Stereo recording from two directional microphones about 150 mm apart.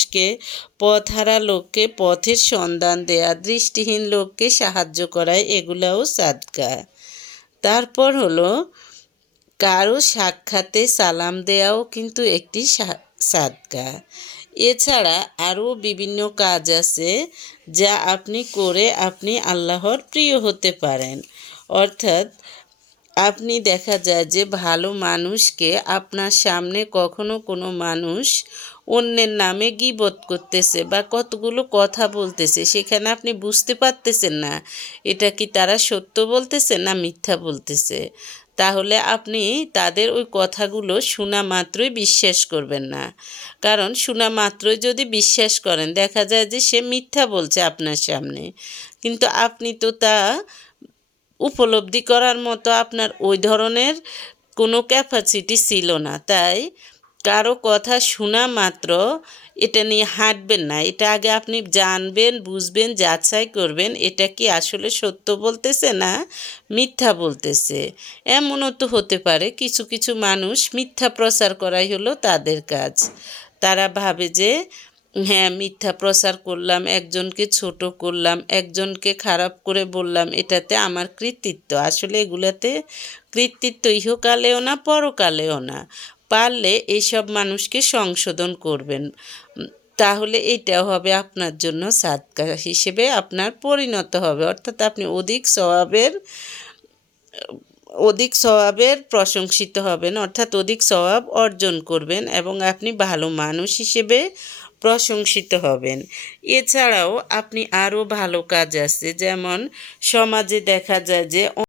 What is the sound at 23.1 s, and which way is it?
A woman's voice, 30° left (ahead or behind).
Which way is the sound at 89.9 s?
5° left (ahead or behind).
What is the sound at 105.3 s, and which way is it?
Speech, 15° left (ahead or behind).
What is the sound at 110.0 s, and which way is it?
Speech, 15° left (ahead or behind).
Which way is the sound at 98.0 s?
20° left (ahead or behind).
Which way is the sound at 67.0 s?
10° left (ahead or behind).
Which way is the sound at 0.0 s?
35° left (ahead or behind).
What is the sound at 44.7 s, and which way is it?
Speech, centre (ahead or behind).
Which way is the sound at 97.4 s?
5° left (ahead or behind).